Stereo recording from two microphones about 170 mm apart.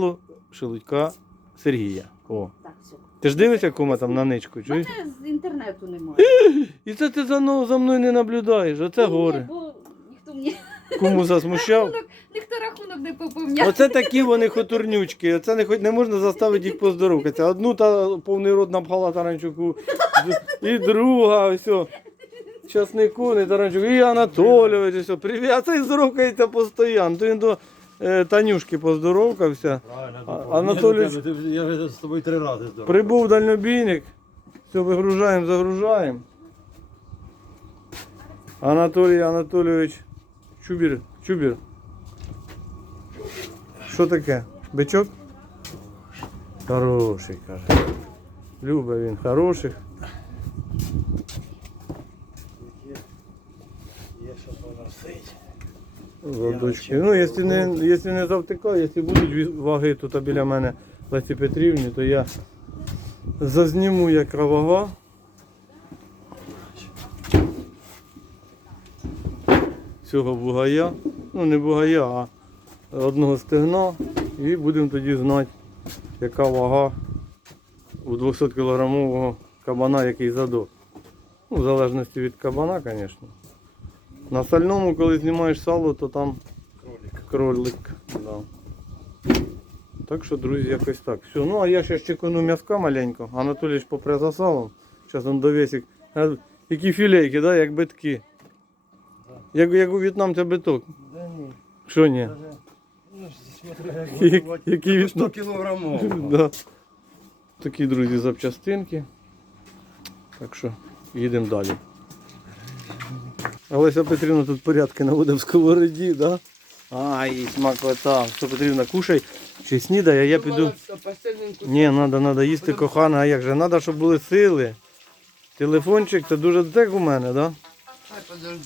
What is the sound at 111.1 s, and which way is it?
Speech, 5° right (ahead or behind).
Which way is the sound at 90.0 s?
5° right (ahead or behind).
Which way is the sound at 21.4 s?
10° right (ahead or behind).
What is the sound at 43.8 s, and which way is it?
Speech, 15° right (ahead or behind).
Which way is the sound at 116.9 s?
5° right (ahead or behind).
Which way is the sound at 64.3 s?
10° right (ahead or behind).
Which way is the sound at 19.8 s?
15° left (ahead or behind).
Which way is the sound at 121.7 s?
Centre (ahead or behind).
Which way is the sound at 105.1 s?
Centre (ahead or behind).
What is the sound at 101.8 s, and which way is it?
Speech, 10° right (ahead or behind).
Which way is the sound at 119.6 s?
20° right (ahead or behind).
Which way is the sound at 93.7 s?
15° right (ahead or behind).